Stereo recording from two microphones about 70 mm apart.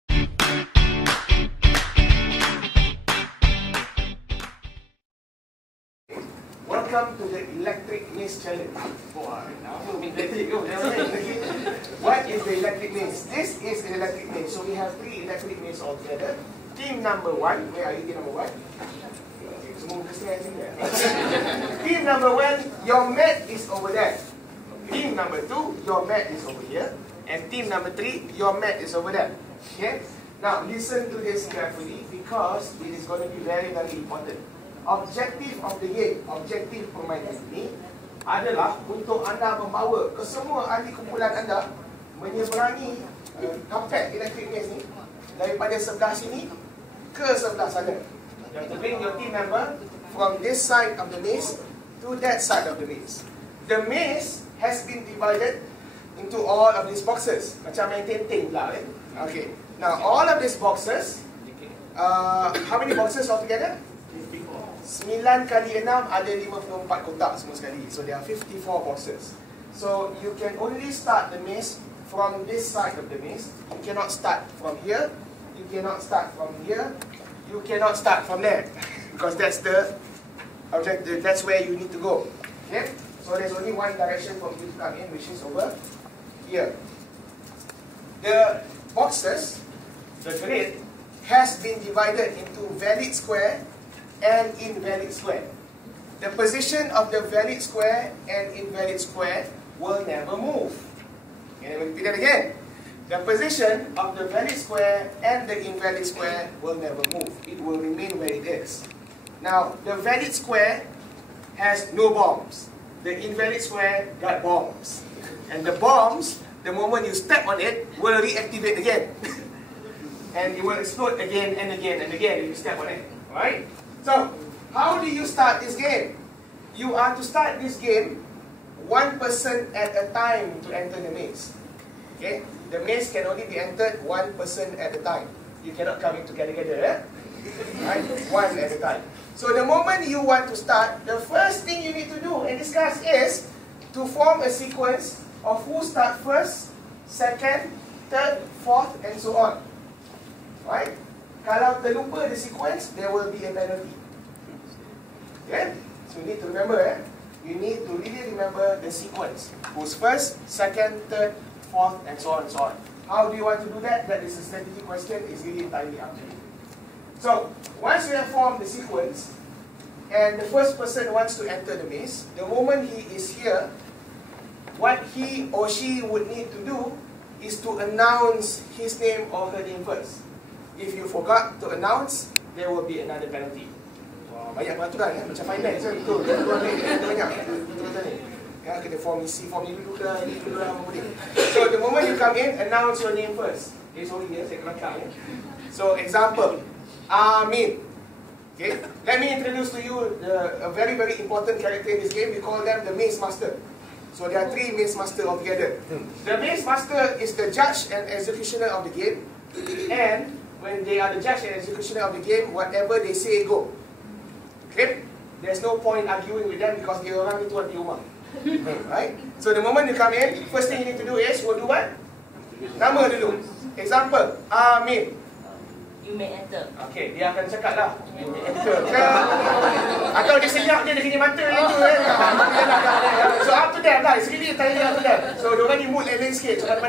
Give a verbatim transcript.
Welcome to the electric maze challenge. What is the electric maze? This is an electric maze. So we have three electric maze altogether. Team number one, where are you? Team number one? Team number one, your mat is over there. Team number two, your mat is over here. And team number three, your mat is over there. Okay? Now listen to this carefully because it is going to be very, very important. Objektif of the game, objektif permainan ini adalah untuk anda membawa ke semua ahli kumpulan anda menyeberangi uh, kapet electric maze ni daripada sebelah sini ke sebelah sana. You have to bring your team member from this side of the maze to that side of the maze. The maze has been divided into all of these boxes. Macam main tenting lah, eh? Okay. Now all of these boxes, uh, how many boxes altogether? sembilan kali enam ada lima puluh empat kotak semua sekali. So there are fifty-four boxes. So you can only start the maze from this side of the maze. You cannot start from here. You cannot start from here. You cannot start from there. Because that's the objective. That's where you need to go. Okay? So there's only one direction for you to come in, which is over here. The boxes, the grid, has been divided into valid square and invalid square. The position of the valid square and invalid square will never move. Okay, let me repeat that again. The position of the valid square and the invalid square will never move. It will remain where it is. Now, the valid square has no bombs. The invalid square got bombs. And the bombs, the moment you step on it, will reactivate again. And it will explode again and again and again if you step on it. Alright? So, how do you start this game? You are to start this game one person at a time to enter the maze. Okay? The maze can only be entered one person at a time. You cannot come in together, together, eh? Right? One at a time. So the moment you want to start, the first thing you need to do and discuss is to form a sequence of who start first, second, third, fourth, and so on. Right? Kalau terlupa the sequence, there will be a penalty. Okay? So you need to remember, eh? You need to really remember the sequence. Who's first, second, third, fourth, and so on and so on. How do you want to do that? That is a strategy question. It's really entirely up to you. So, once you have formed the sequence, and the first person wants to enter the maze, the moment he is here, what he or she would need to do is to announce his name or her name first. If you forgot to announce, there will be another penalty. Wah, banyak peraturan kan? Macam finance kan? Betul. Betul banyak. Betul-betul ni. Ya, kena form isi, form ni dulu dah, ni dulu dah, apa boleh. So, the moment you come in, announce your name first. Okay, sorry ya, saya kelakar ya. So, example. Amin. Okay, let me introduce to you the, a very, very important character in this game. We call them the Maze Master. So, there are three Maze Master altogether. The Maze Master is the judge and executioner of the game. And when they are the judge and executioner of the game, whatever they say, go. Okay? There's no point arguing with them because they orang itu anti rumah. Right? So the moment you come in, first thing you need to do is, we'll do what? Nama dulu. Example, Amin. You may enter. Okay, dia akan cakap lah. You may enter. Atau dia senyap dia dari mata itu. So up to them lah, it's really entirely up to them. So diorang ni mood lain-lain sikit.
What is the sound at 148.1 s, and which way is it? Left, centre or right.
A woman's voice, centre.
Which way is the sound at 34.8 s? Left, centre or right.
Left.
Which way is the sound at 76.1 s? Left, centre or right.
Centre.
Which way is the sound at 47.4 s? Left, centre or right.
Centre.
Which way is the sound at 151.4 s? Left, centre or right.
Centre.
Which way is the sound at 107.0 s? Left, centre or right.
Left.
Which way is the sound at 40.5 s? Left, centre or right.
Centre.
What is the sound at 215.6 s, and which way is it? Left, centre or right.
A woman's voice, centre.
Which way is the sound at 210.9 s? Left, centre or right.
Centre.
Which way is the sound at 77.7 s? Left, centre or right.
Centre.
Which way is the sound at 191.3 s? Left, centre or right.
Centre.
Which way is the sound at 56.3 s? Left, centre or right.
Centre.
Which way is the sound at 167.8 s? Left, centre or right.
Centre.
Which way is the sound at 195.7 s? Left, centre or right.
Centre.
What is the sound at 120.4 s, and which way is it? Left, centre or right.
Speech, centre.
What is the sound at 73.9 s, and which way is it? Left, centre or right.
A man's voice, centre.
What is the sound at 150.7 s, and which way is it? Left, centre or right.
Speech, centre.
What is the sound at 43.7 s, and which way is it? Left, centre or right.
A man's voice, centre.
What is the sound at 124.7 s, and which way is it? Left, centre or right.
Speech, centre.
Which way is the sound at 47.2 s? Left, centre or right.
Centre.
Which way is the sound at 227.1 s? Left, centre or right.
Centre.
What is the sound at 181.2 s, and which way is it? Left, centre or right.
A man's voice, centre.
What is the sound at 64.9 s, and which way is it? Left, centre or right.
Speech, centre.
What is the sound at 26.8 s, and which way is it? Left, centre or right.
Speech, centre.